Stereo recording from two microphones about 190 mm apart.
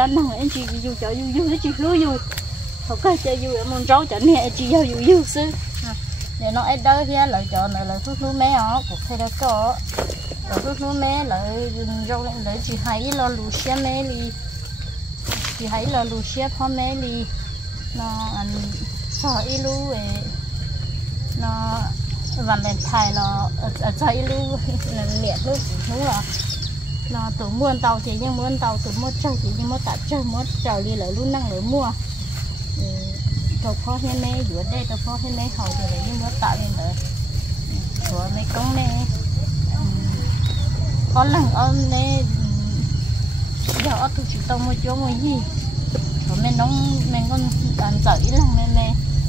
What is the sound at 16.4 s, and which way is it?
Speech, 15° right (ahead or behind).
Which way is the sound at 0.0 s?
10° right (ahead or behind).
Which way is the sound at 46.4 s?
20° right (ahead or behind).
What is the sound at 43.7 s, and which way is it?
Speech, 10° right (ahead or behind).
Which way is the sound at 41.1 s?
20° right (ahead or behind).